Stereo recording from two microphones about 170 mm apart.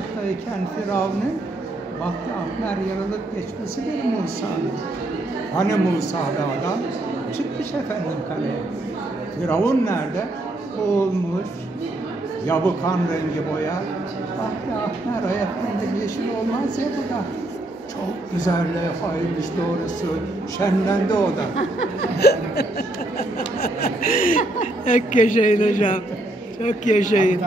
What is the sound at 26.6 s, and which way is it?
A man's voice, 45° left (ahead or behind).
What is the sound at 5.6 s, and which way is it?
A man's voice, 15° left (ahead or behind).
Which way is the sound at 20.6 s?
25° left (ahead or behind).